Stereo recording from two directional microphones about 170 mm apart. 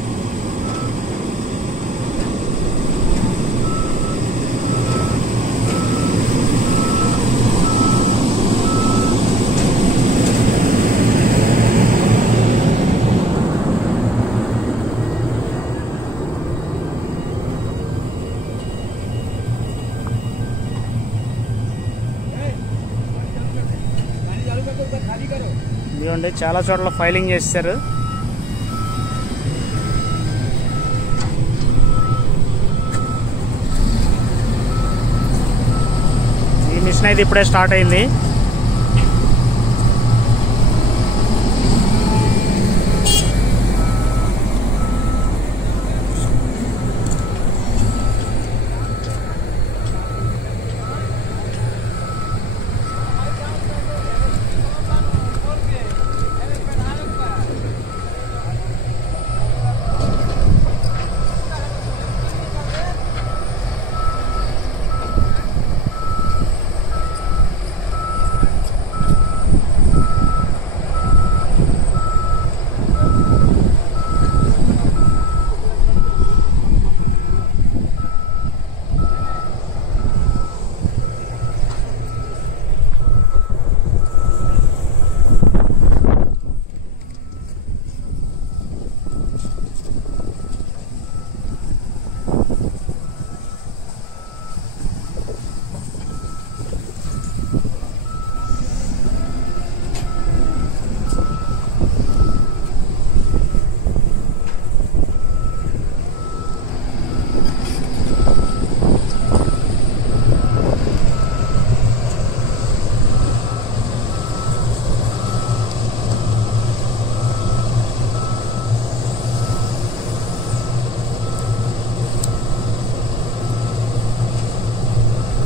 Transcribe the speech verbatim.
ఇదిగోండి చాలా చోట్ల ఫైలింగ్ చేశారు. ఈ మిషన్ అయితే ఇప్పుడే స్టార్ట్ అయింది.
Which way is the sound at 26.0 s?
25° left (ahead or behind).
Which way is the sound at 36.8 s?
15° left (ahead or behind).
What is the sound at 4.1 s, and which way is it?
Vehicle, 50° right (ahead or behind).